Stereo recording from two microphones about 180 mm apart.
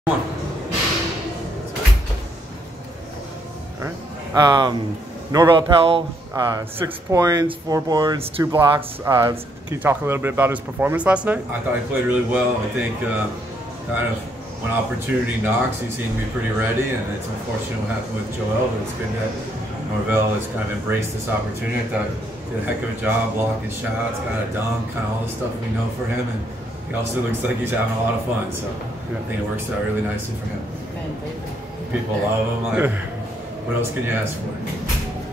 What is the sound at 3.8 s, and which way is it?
Speech, 20° right (ahead or behind).